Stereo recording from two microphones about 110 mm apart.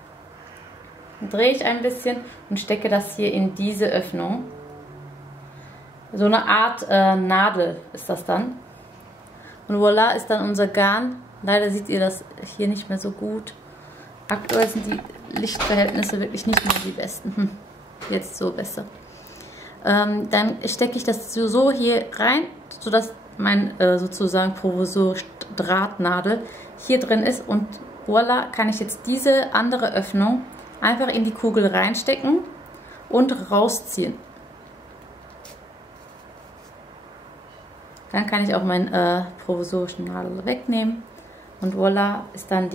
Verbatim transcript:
Drehe ich ein bisschen und stecke das hier in diese Öffnung. So eine Art äh, Nadel ist das dann. Und voila ist dann unser Garn. Leider seht ihr das hier nicht mehr so gut. Aktuell sind die Lichtverhältnisse wirklich nicht mehr die besten. Hm. Jetzt so besser. Ähm, dann stecke ich das so hier rein, sodass mein äh, sozusagen provisorisch Drahtnadel hier drin ist. Und voila kann ich jetzt diese andere Öffnung einfach in die Kugel reinstecken und rausziehen. Dann kann ich auch meinen äh, provisorischen Nadel wegnehmen und voila ist dann die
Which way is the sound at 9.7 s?
20° left (ahead or behind).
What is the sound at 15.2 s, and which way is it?
A woman's voice, 30° left (ahead or behind).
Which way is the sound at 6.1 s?
20° left (ahead or behind).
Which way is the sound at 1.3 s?
20° left (ahead or behind).